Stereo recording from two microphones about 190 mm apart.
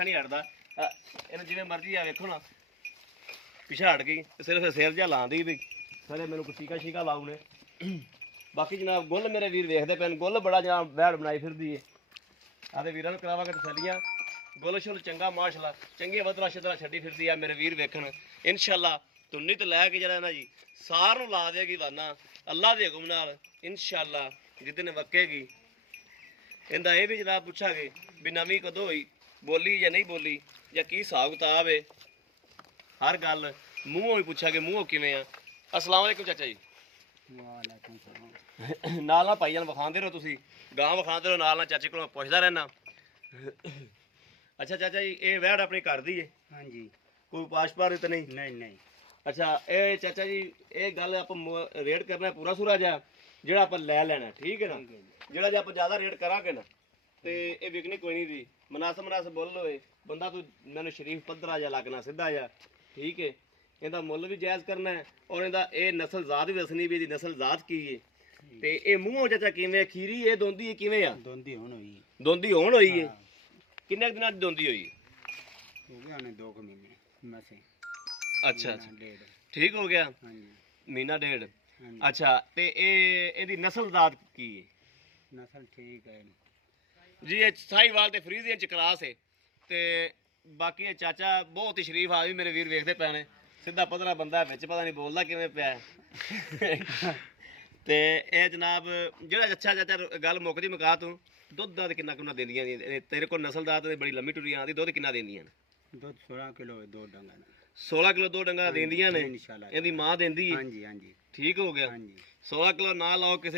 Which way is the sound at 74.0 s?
35° right (ahead or behind).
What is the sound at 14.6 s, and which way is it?
A man's voice, 70° right (ahead or behind).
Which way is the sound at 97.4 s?
45° right (ahead or behind).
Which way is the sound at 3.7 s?
75° right (ahead or behind).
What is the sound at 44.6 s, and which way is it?
A man's voice, 40° left (ahead or behind).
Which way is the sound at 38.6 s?
30° right (ahead or behind).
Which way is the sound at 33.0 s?
75° right (ahead or behind).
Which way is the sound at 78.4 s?
70° right (ahead or behind).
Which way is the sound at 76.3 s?
65° right (ahead or behind).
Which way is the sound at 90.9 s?
70° right (ahead or behind).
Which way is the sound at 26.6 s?
65° right (ahead or behind).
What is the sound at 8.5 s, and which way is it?
A man's voice, 35° left (ahead or behind).